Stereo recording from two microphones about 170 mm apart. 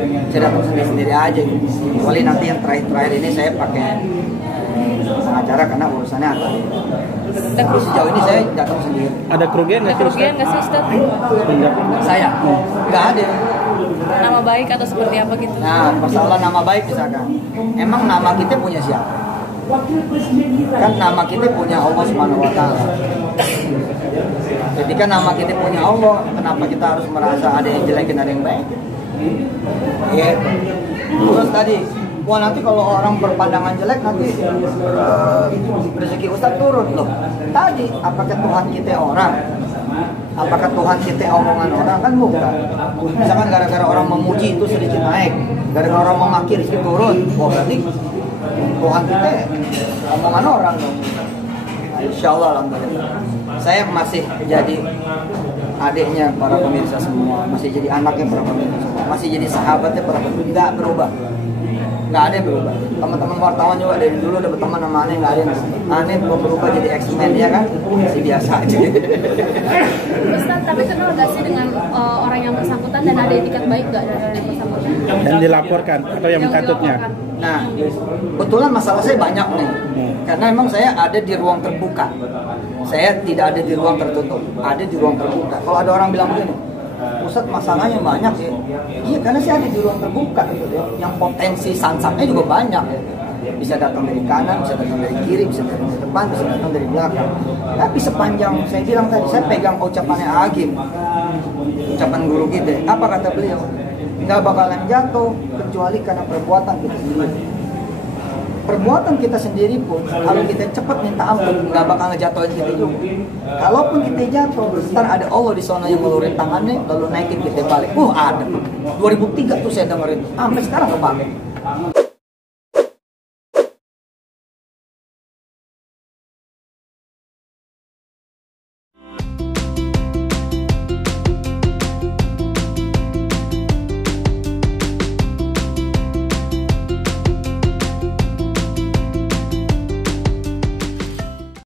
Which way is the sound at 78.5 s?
5° left (ahead or behind).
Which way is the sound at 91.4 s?
5° left (ahead or behind).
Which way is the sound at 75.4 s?
80° right.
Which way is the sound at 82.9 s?
5° left (ahead or behind).